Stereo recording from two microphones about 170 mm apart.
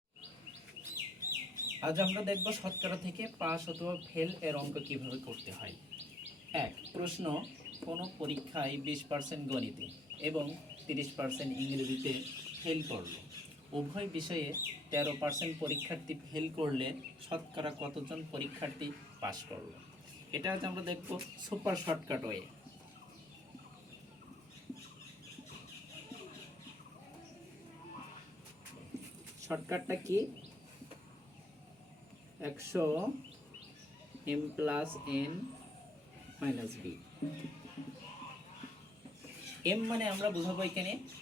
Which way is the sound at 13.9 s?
30° right (ahead or behind).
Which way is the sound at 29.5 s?
15° right (ahead or behind).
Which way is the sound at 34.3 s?
10° right (ahead or behind).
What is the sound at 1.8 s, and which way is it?
Speech, 20° right (ahead or behind).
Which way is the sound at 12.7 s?
30° right (ahead or behind).